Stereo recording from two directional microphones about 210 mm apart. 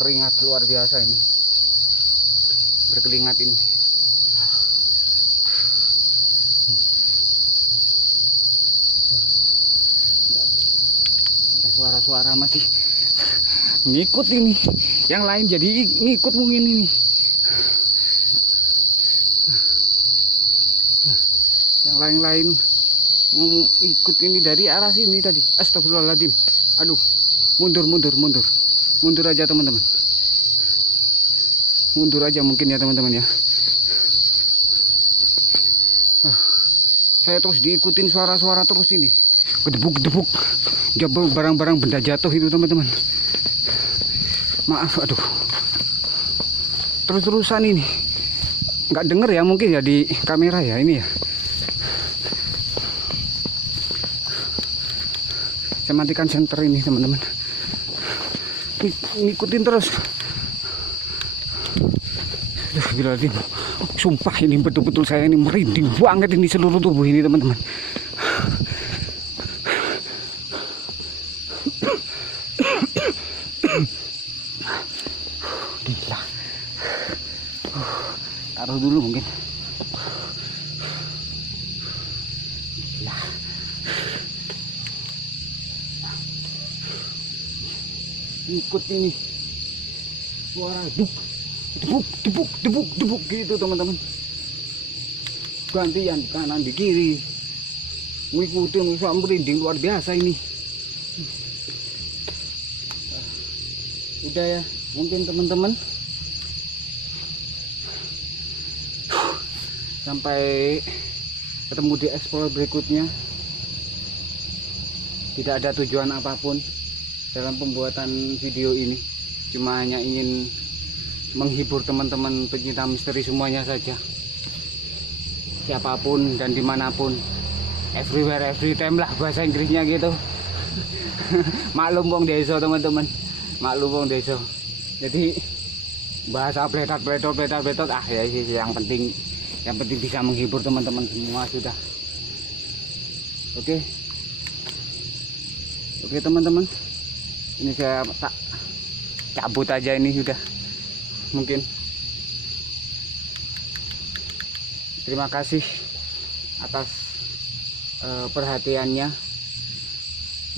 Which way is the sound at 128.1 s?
25° right (ahead or behind).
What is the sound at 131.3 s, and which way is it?
Speech, 25° right (ahead or behind).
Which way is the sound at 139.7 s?
35° right (ahead or behind).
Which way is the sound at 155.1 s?
20° right (ahead or behind).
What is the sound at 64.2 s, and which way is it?
Speech, 20° right (ahead or behind).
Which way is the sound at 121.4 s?
20° right (ahead or behind).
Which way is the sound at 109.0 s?
25° right (ahead or behind).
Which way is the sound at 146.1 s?
10° right (ahead or behind).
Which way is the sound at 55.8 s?
15° right (ahead or behind).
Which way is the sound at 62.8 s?
20° right (ahead or behind).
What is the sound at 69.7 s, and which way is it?
Insect, 40° right (ahead or behind).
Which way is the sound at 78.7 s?
10° right (ahead or behind).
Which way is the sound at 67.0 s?
5° right (ahead or behind).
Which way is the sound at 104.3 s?
35° right (ahead or behind).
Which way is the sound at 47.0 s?
15° right (ahead or behind).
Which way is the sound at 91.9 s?
35° right (ahead or behind).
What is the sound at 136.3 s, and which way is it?
Speech, 25° right (ahead or behind).